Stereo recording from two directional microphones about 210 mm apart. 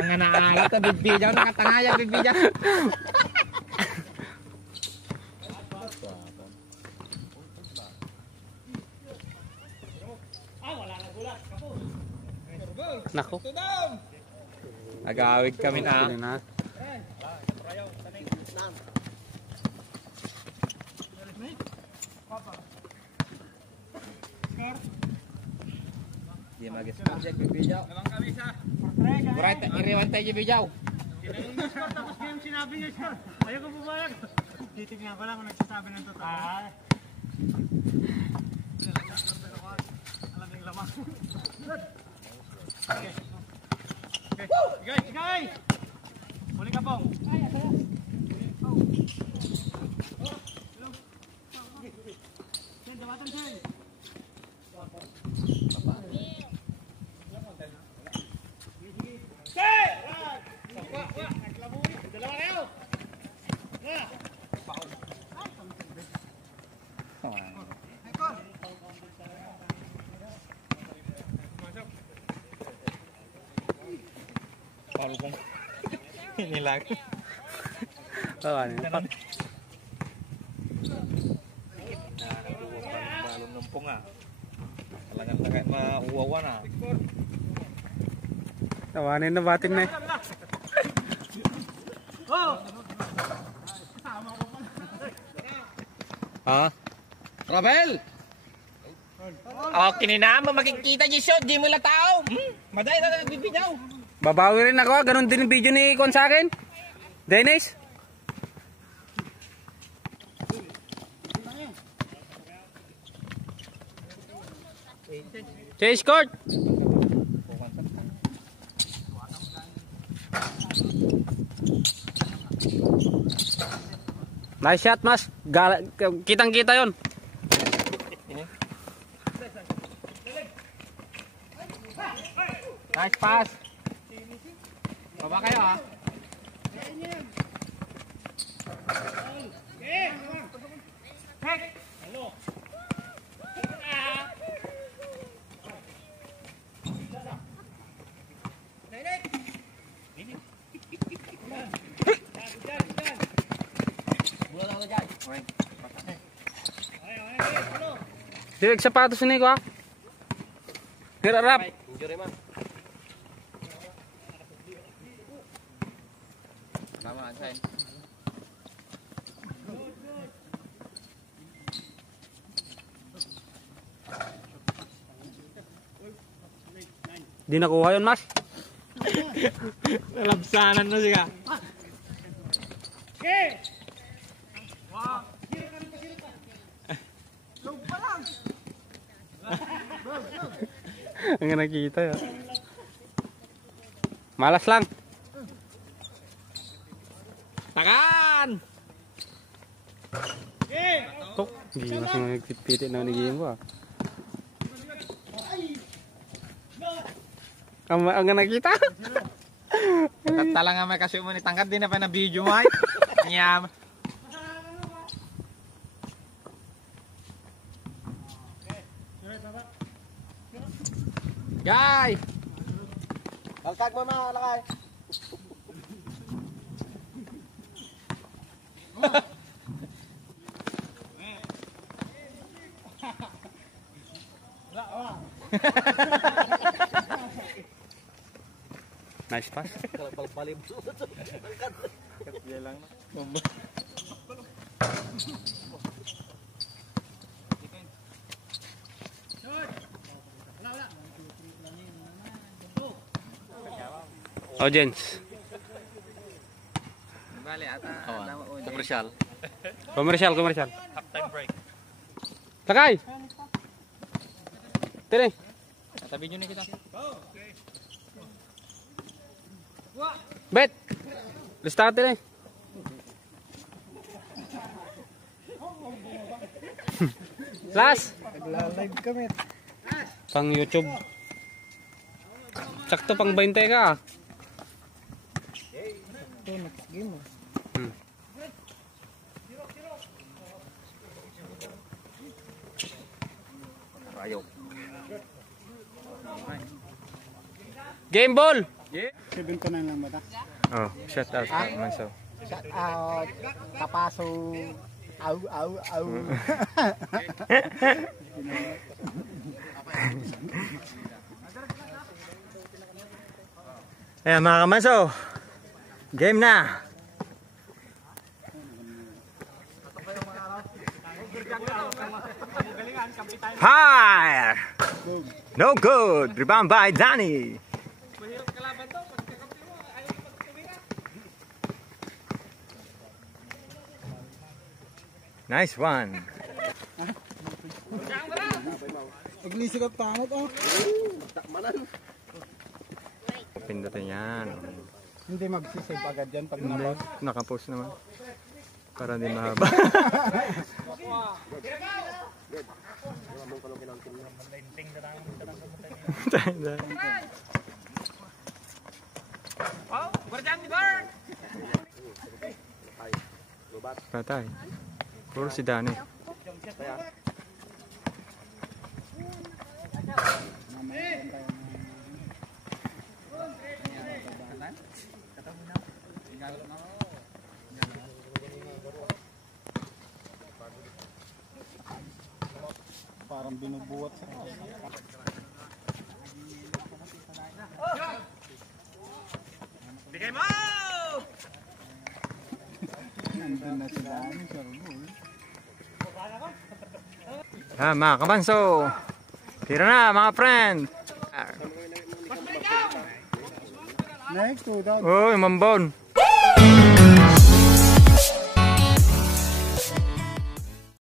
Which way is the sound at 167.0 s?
45° left (ahead or behind).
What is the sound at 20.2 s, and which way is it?
Clip-clop, 20° right (ahead or behind).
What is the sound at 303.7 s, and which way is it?
Speech, 5° left (ahead or behind).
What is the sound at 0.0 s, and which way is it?
Speech, 45° right (ahead or behind).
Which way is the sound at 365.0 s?
10° left (ahead or behind).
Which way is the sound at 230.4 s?
Centre (ahead or behind).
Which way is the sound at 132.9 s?
15° right (ahead or behind).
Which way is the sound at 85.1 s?
35° right (ahead or behind).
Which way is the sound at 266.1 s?
30° left (ahead or behind).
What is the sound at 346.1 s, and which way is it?
Speech, 30° right (ahead or behind).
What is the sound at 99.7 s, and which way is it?
A man's voice, centre (ahead or behind).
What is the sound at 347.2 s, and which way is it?
Speech, centre (ahead or behind).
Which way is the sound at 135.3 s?
35° right (ahead or behind).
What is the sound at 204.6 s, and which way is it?
Basketball bounce, 30° right (ahead or behind).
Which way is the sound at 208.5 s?
Centre (ahead or behind).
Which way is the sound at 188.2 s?
50° right (ahead or behind).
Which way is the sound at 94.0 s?
5° left (ahead or behind).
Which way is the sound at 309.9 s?
10° left (ahead or behind).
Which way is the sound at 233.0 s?
5° right (ahead or behind).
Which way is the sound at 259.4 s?
25° left (ahead or behind).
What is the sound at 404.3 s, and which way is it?
Speech, 40° right (ahead or behind).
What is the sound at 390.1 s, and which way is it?
Cat, 5° right (ahead or behind).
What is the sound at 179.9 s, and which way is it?
Speech, 35° left (ahead or behind).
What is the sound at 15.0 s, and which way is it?
Speech, 50° right (ahead or behind).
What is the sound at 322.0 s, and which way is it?
Speech, 5° left (ahead or behind).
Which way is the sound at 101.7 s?
40° right (ahead or behind).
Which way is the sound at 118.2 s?
30° right (ahead or behind).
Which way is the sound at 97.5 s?
55° left (ahead or behind).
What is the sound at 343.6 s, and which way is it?
Speech, 5° right (ahead or behind).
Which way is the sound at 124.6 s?
15° right (ahead or behind).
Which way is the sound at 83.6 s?
45° right (ahead or behind).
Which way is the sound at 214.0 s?
5° right (ahead or behind).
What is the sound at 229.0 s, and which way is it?
Goat, 20° left (ahead or behind).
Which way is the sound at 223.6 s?
25° left (ahead or behind).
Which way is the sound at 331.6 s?
15° left (ahead or behind).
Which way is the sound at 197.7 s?
30° left (ahead or behind).